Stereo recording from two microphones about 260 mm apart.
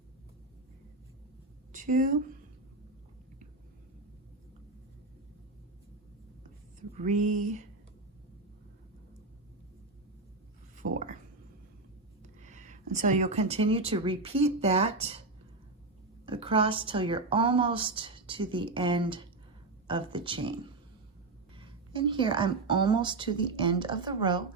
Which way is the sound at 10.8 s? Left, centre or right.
Right.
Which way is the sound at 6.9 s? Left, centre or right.
Right.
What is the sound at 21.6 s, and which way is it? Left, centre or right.
Speech, centre.